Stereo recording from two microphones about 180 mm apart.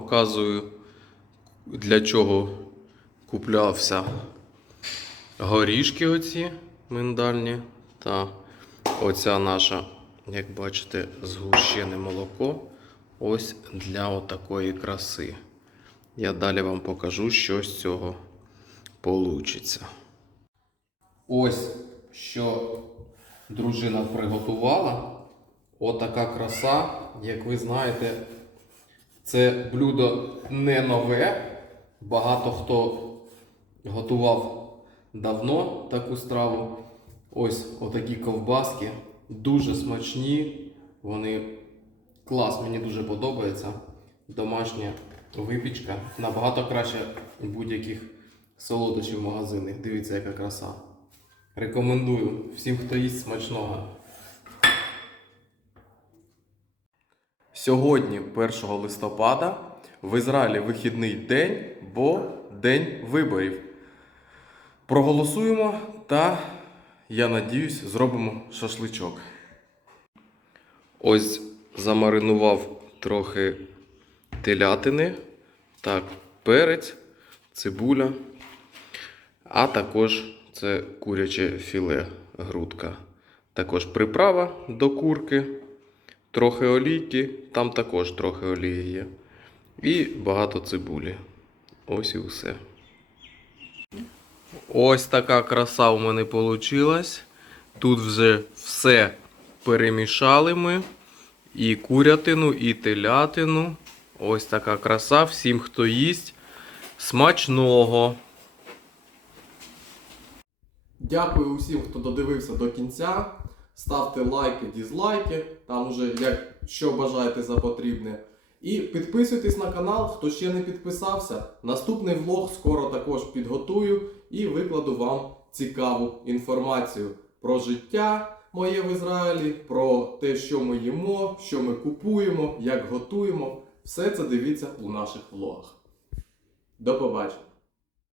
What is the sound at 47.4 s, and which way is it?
A man's voice, 45° right (ahead or behind).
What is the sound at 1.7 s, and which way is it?
Speech, 10° right (ahead or behind).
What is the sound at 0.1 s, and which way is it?
Speech, centre (ahead or behind).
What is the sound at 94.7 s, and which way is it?
Speech, centre (ahead or behind).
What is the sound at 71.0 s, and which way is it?
A man's voice, 5° right (ahead or behind).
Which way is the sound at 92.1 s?
5° right (ahead or behind).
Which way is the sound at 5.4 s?
5° right (ahead or behind).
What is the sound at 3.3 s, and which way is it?
Speech, 15° right (ahead or behind).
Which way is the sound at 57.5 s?
Centre (ahead or behind).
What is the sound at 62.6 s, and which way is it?
Speech, centre (ahead or behind).